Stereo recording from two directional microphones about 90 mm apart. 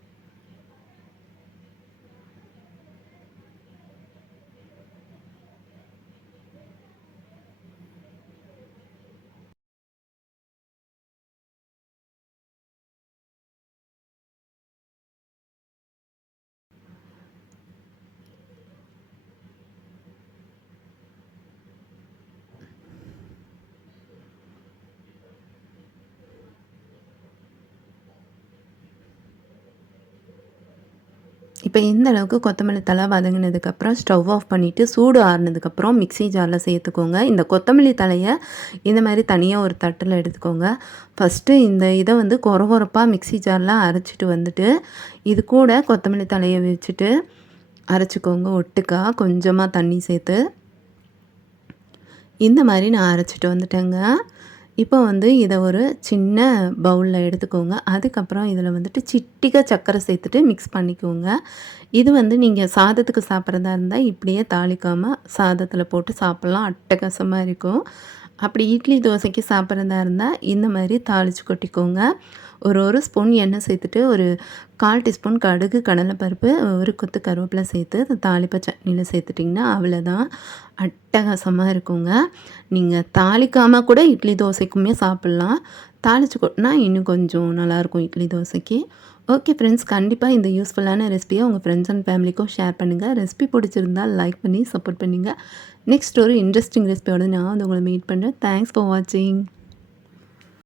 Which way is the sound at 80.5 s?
40° right (ahead or behind).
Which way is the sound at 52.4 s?
45° right (ahead or behind).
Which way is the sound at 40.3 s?
25° right (ahead or behind).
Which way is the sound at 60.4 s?
35° right (ahead or behind).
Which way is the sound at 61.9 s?
50° right (ahead or behind).